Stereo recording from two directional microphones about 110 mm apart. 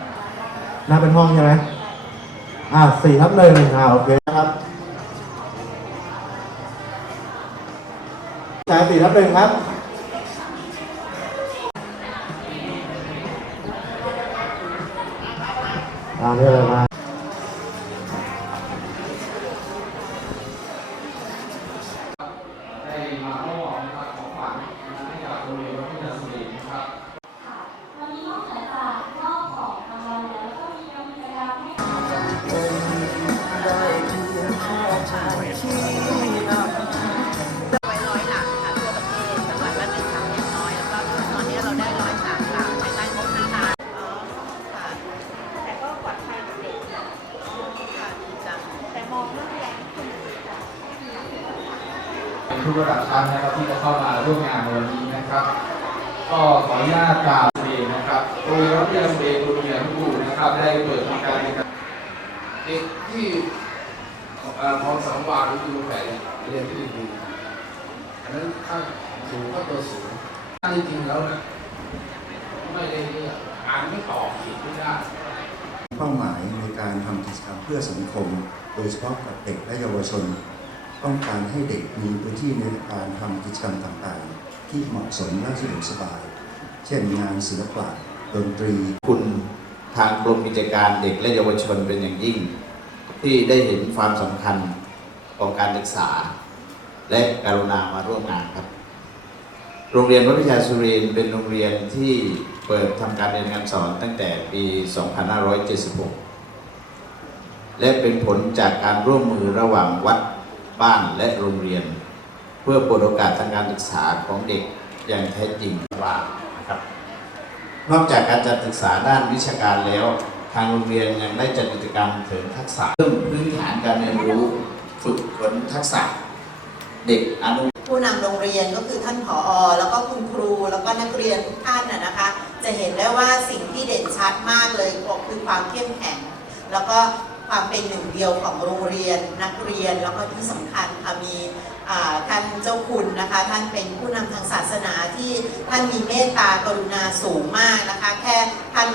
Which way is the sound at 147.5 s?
15° right (ahead or behind).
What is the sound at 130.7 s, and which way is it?
A woman's voice, 15° right (ahead or behind).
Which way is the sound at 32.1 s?
40° left (ahead or behind).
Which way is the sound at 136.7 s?
20° right (ahead or behind).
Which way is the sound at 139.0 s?
15° right (ahead or behind).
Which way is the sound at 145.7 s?
15° right (ahead or behind).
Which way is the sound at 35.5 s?
40° left (ahead or behind).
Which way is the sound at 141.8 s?
15° right (ahead or behind).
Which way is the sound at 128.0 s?
20° right (ahead or behind).